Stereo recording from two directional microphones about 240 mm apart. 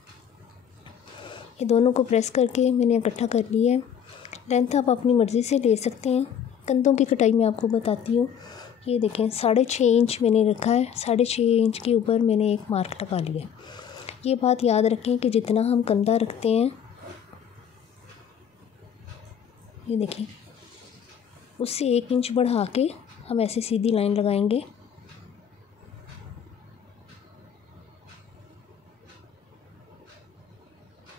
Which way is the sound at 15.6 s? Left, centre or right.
Left.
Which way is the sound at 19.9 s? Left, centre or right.
Left.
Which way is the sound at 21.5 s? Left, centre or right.
Left.